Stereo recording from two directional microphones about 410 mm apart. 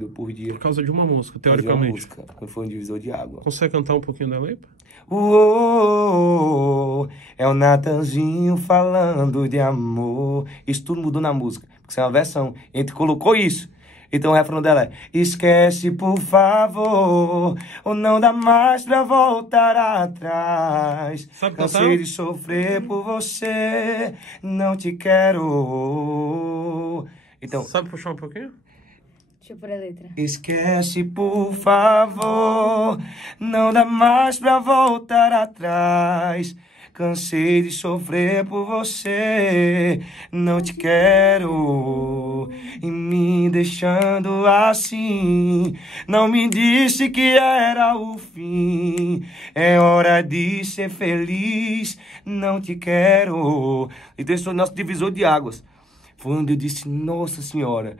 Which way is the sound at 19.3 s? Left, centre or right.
Centre.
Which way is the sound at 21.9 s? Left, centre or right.
Centre.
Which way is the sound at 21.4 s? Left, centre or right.
Centre.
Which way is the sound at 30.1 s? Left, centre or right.
Right.